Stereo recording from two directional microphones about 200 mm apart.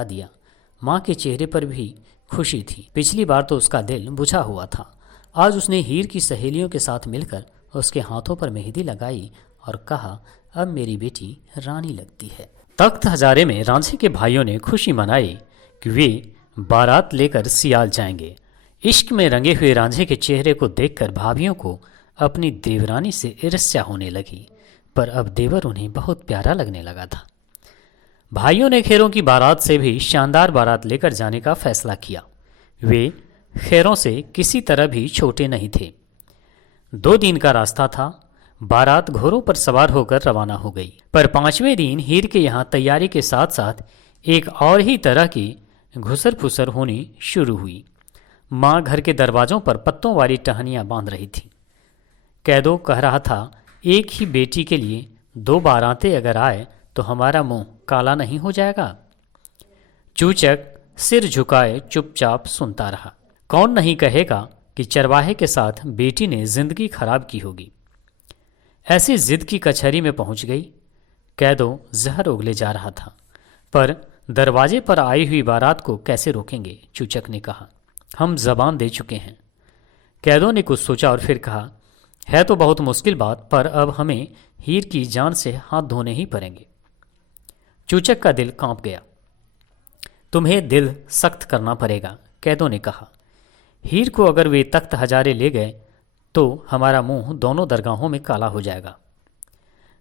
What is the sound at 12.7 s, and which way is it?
Speech, 40° left (ahead or behind).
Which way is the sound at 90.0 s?
40° left (ahead or behind).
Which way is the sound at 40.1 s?
40° left (ahead or behind).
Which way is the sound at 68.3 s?
35° left (ahead or behind).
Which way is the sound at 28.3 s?
40° left (ahead or behind).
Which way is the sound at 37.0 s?
40° left (ahead or behind).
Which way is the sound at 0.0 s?
30° left (ahead or behind).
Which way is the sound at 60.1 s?
40° left (ahead or behind).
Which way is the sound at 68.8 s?
35° left (ahead or behind).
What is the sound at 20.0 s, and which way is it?
Speech, 35° left (ahead or behind).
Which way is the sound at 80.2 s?
35° left (ahead or behind).